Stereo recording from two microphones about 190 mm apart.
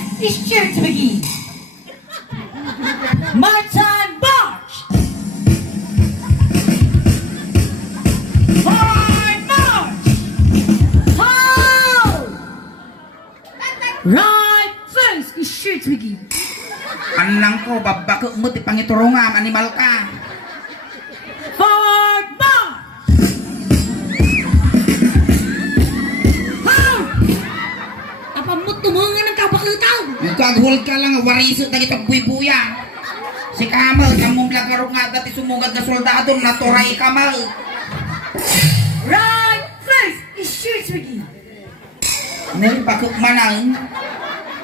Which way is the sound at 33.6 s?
65° right (ahead or behind).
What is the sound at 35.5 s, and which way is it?
A woman's voice, 60° right (ahead or behind).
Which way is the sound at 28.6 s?
55° right (ahead or behind).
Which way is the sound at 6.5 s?
45° left (ahead or behind).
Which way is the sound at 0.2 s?
40° left (ahead or behind).